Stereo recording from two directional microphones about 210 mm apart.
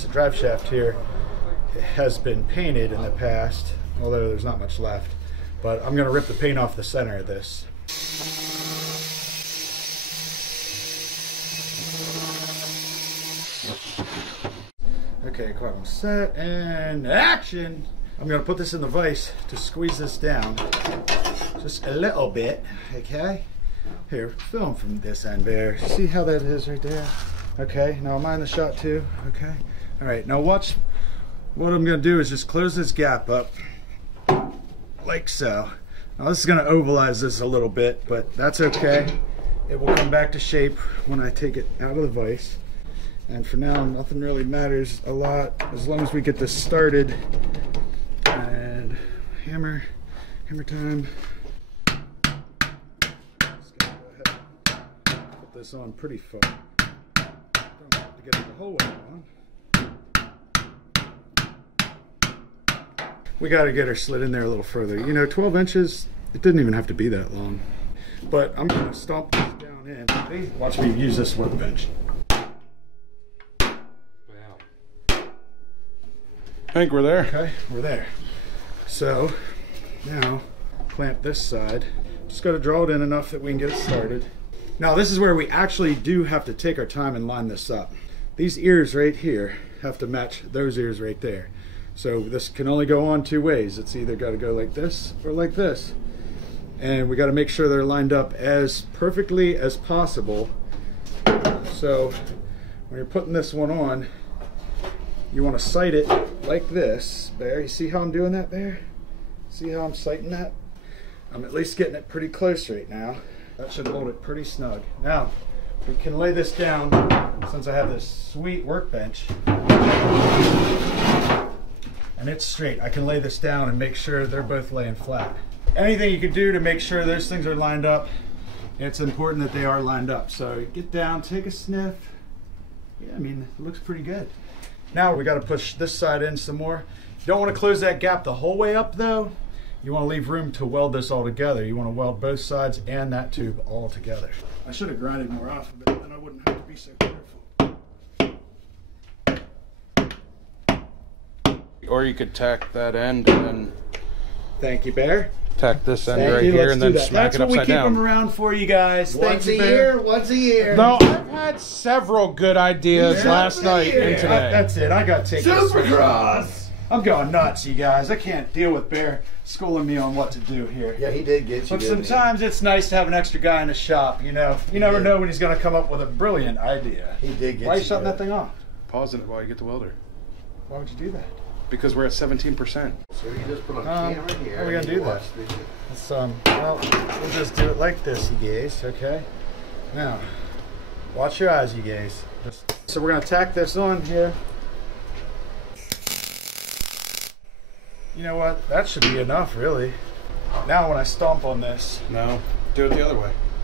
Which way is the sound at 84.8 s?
60° right (ahead or behind).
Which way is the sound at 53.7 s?
50° right (ahead or behind).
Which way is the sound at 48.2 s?
50° right (ahead or behind).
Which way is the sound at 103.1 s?
55° right (ahead or behind).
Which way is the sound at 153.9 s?
30° right (ahead or behind).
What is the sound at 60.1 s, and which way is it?
Hammer, 50° right (ahead or behind).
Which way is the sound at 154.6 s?
55° right (ahead or behind).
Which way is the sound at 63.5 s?
60° right (ahead or behind).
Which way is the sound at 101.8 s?
55° right (ahead or behind).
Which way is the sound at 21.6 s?
55° right (ahead or behind).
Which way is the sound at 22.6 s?
55° right (ahead or behind).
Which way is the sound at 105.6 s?
55° right (ahead or behind).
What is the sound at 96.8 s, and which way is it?
Speech, 55° right (ahead or behind).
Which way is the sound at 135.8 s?
55° right (ahead or behind).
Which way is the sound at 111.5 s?
50° right (ahead or behind).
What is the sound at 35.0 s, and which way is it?
Speech, 60° right (ahead or behind).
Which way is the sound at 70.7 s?
55° right (ahead or behind).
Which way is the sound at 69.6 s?
55° right (ahead or behind).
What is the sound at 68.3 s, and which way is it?
Speech, 60° right (ahead or behind).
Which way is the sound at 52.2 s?
50° right (ahead or behind).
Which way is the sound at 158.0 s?
50° right (ahead or behind).